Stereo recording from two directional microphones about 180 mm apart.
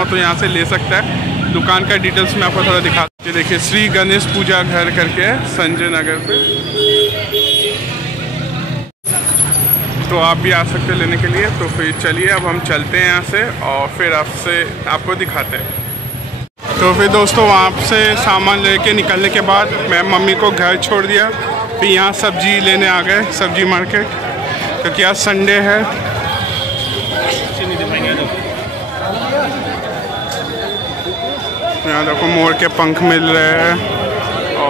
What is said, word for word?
तो यहाँ से ले सकता है। दुकान का डिटेल्स मैं आपको थोड़ा दिखा, ये देखिए श्री गणेश पूजा घर करके है संजय नगर पे, तो आप भी आ सकते हैं लेने के लिए। तो फिर चलिए अब हम चलते हैं यहाँ से और फिर आपसे आपको दिखाते हैं। तो फिर दोस्तों वहाँ से सामान लेके निकलने के बाद मैं मम्मी को घर छोड़ दिया, फिर यहाँ सब्जी लेने आ गए सब्जी मार्केट, क्योंकि आज संडे है। यहाँ देखो मोर के पंख मिल रहे हैं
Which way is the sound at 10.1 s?
5° left (ahead or behind).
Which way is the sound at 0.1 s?
Centre (ahead or behind).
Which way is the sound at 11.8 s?
5° left (ahead or behind).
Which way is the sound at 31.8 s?
15° left (ahead or behind).